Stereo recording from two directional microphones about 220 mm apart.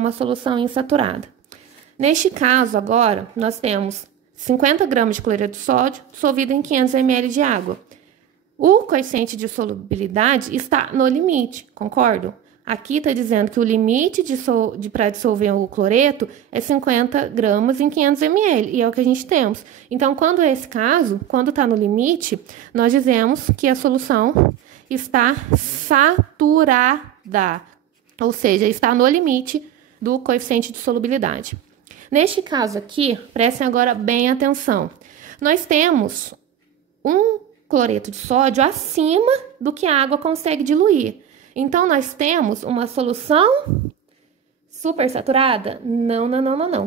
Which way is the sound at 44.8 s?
30° right (ahead or behind).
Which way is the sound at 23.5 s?
40° right (ahead or behind).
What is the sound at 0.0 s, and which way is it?
A woman's voice, 25° right (ahead or behind).